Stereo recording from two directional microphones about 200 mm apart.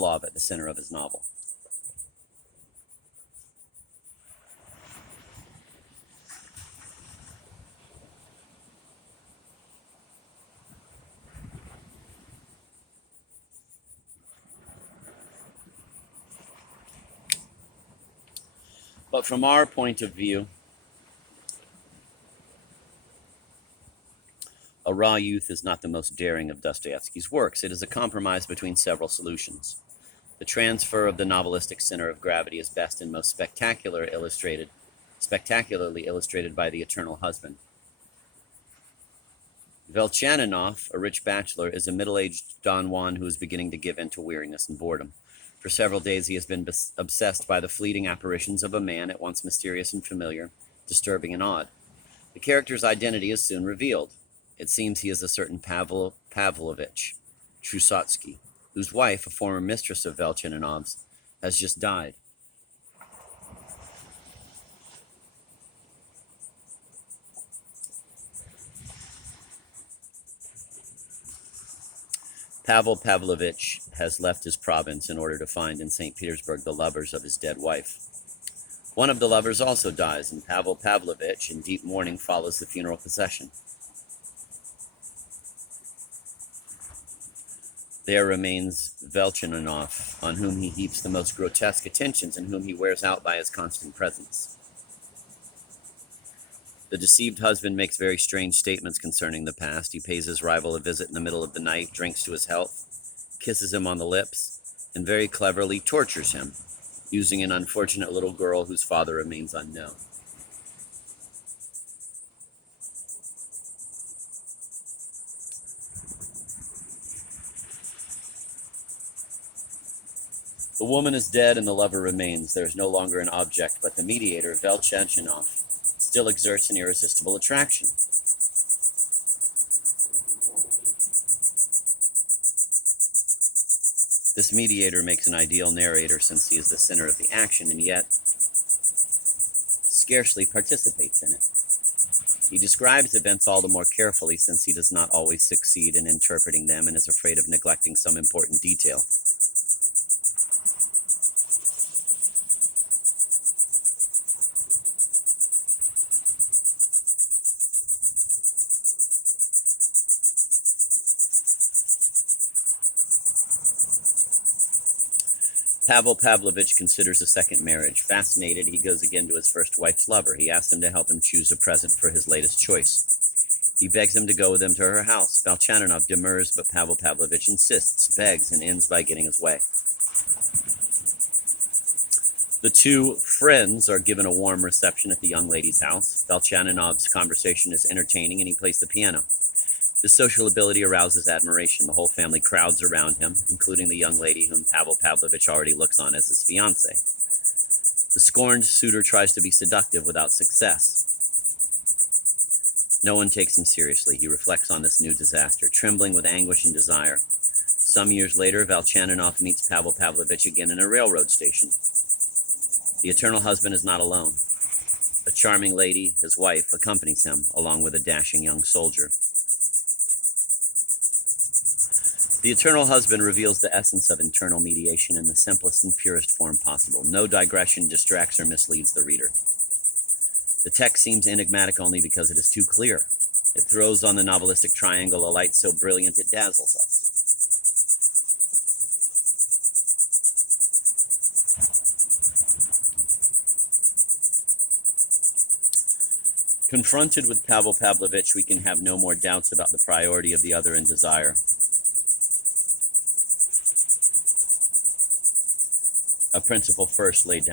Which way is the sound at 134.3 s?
50° left (ahead or behind).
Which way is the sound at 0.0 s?
50° left (ahead or behind).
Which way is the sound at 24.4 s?
50° left (ahead or behind).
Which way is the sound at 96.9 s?
50° left (ahead or behind).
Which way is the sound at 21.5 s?
55° left (ahead or behind).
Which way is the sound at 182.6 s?
50° left (ahead or behind).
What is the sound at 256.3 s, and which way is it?
Speech, 50° left (ahead or behind).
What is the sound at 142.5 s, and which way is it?
Speech, 50° left (ahead or behind).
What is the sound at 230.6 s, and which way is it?
Speech, 55° left (ahead or behind).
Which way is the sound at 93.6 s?
55° left (ahead or behind).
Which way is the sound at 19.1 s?
50° left (ahead or behind).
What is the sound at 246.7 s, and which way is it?
Speech, 50° left (ahead or behind).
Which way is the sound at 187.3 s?
55° left (ahead or behind).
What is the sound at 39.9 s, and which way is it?
Speech, 50° left (ahead or behind).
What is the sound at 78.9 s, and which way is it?
Speech, 50° left (ahead or behind).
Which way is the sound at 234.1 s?
50° left (ahead or behind).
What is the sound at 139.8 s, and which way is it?
Cricket, 50° left (ahead or behind).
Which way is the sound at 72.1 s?
55° left (ahead or behind).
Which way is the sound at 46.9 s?
50° left (ahead or behind).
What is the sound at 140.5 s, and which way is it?
Speech, 50° left (ahead or behind).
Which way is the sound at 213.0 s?
55° left (ahead or behind).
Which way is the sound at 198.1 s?
55° left (ahead or behind).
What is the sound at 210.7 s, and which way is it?
Speech, 50° left (ahead or behind).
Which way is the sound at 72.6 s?
50° left (ahead or behind).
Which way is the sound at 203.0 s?
55° left (ahead or behind).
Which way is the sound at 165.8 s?
50° left (ahead or behind).